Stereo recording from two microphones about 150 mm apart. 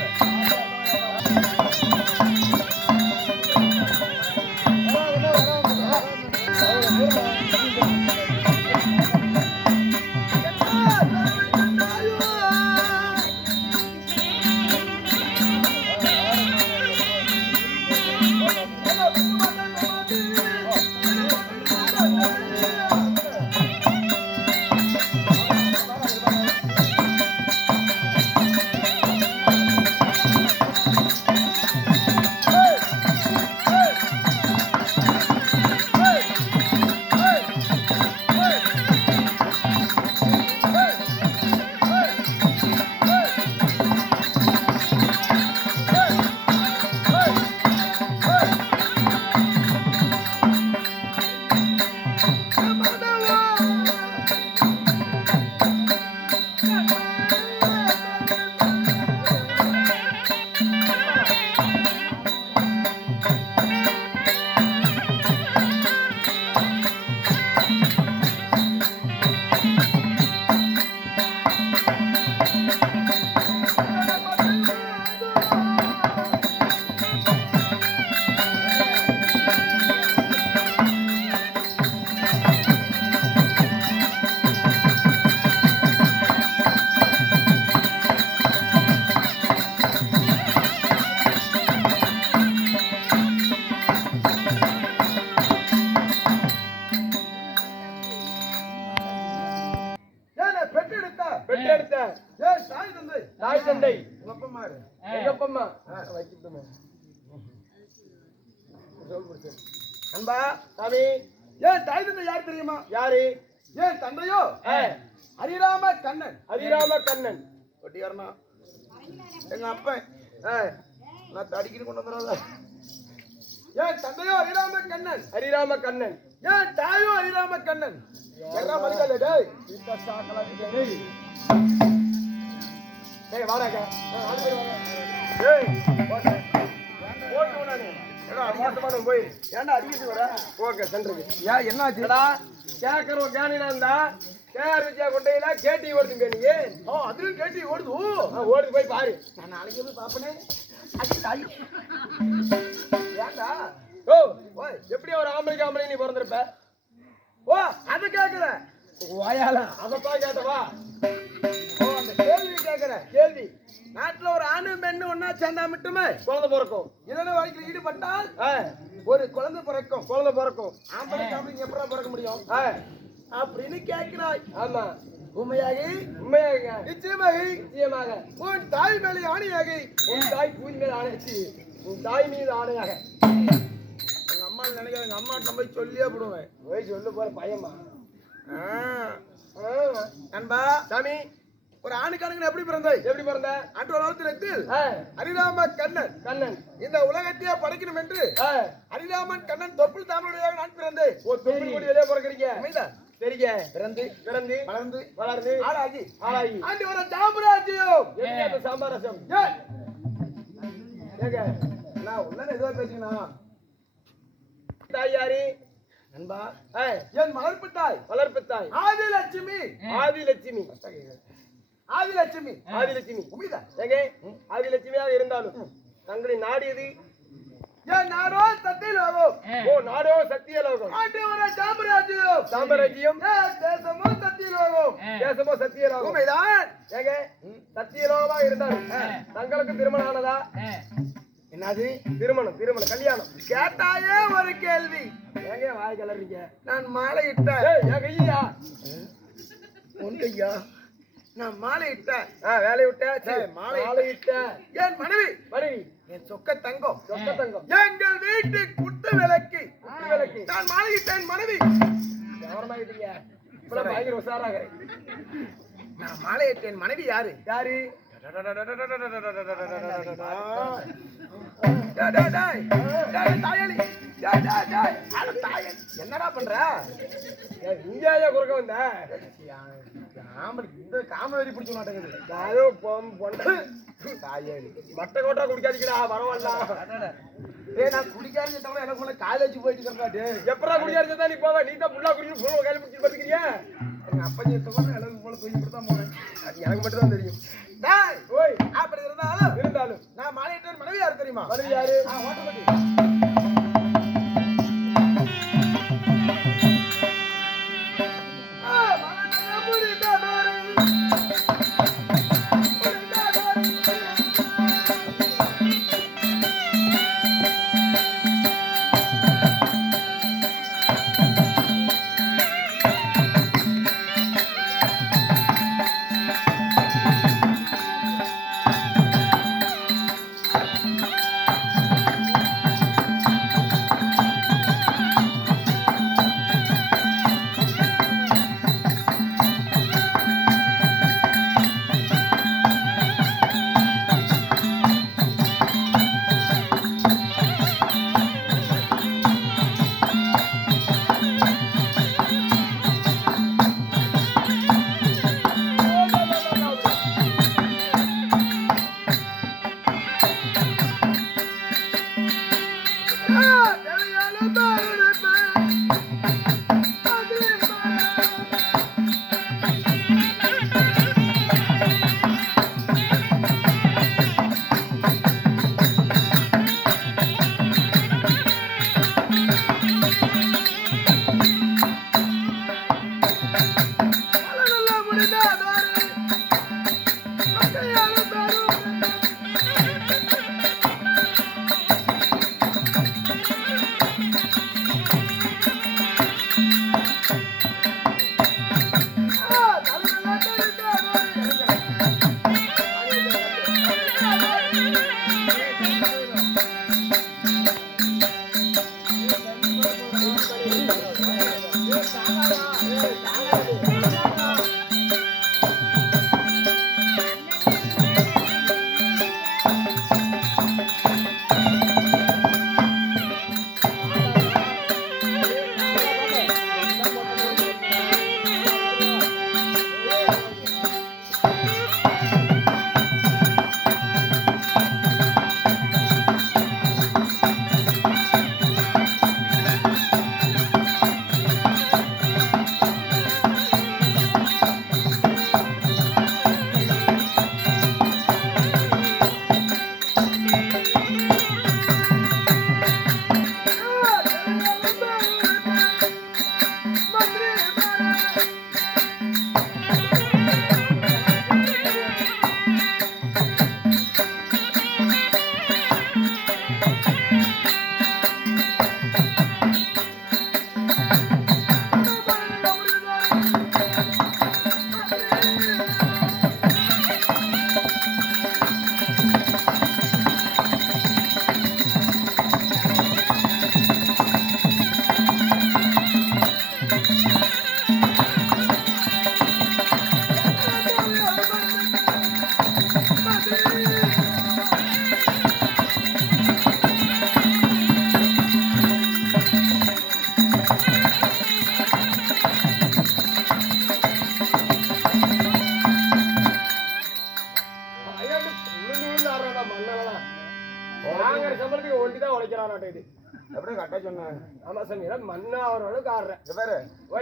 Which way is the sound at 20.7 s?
5° right (ahead or behind).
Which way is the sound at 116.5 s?
15° right (ahead or behind).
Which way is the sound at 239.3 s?
10° left (ahead or behind).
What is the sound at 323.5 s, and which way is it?
Music, centre (ahead or behind).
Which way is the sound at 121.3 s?
15° left (ahead or behind).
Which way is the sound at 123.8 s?
Centre (ahead or behind).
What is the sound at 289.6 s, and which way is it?
Speech, 10° left (ahead or behind).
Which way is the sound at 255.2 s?
5° right (ahead or behind).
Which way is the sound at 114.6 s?
10° right (ahead or behind).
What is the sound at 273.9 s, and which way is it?
Music, 10° left (ahead or behind).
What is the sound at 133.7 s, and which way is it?
Speech, 15° left (ahead or behind).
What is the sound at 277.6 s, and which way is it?
A man's voice, 20° right (ahead or behind).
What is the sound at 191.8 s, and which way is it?
Speech, centre (ahead or behind).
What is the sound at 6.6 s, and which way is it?
Music, 5° right (ahead or behind).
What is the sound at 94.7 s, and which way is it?
Music, centre (ahead or behind).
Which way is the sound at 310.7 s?
20° right (ahead or behind).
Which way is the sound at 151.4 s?
90° right.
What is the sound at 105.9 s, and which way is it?
Speech, 15° right (ahead or behind).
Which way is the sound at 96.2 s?
25° right (ahead or behind).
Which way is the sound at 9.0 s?
20° right (ahead or behind).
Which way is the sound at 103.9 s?
10° right (ahead or behind).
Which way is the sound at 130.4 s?
20° right (ahead or behind).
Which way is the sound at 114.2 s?
5° left (ahead or behind).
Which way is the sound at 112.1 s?
10° right (ahead or behind).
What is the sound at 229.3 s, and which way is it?
A man's voice, 10° right (ahead or behind).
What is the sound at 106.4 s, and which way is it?
Speech, centre (ahead or behind).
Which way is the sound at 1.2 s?
15° right (ahead or behind).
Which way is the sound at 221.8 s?
5° right (ahead or behind).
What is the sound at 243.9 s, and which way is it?
Speech, 20° right (ahead or behind).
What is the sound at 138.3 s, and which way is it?
Speech, 15° right (ahead or behind).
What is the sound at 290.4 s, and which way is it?
Speech, 15° right (ahead or behind).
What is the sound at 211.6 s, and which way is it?
Basketball bounce, centre (ahead or behind).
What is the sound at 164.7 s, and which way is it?
A man's voice, 5° left (ahead or behind).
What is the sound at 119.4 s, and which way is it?
Speech, 5° right (ahead or behind).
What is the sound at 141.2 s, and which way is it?
A man's voice, 5° left (ahead or behind).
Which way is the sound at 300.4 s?
10° right (ahead or behind).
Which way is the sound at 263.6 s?
15° right (ahead or behind).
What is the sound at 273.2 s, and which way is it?
Speech, 5° left (ahead or behind).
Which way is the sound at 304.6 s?
Centre (ahead or behind).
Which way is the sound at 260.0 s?
10° right (ahead or behind).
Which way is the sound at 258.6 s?
15° right (ahead or behind).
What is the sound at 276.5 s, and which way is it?
Speech, 10° right (ahead or behind).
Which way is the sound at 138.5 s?
Centre (ahead or behind).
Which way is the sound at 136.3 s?
65° left (ahead or behind).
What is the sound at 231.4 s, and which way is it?
Speech, centre (ahead or behind).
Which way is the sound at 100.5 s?
5° right (ahead or behind).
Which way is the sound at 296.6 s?
Centre (ahead or behind).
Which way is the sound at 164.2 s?
5° left (ahead or behind).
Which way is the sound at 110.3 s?
10° left (ahead or behind).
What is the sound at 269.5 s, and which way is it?
Speech, 15° right (ahead or behind).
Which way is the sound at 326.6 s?
Centre (ahead or behind).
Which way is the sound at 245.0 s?
15° right (ahead or behind).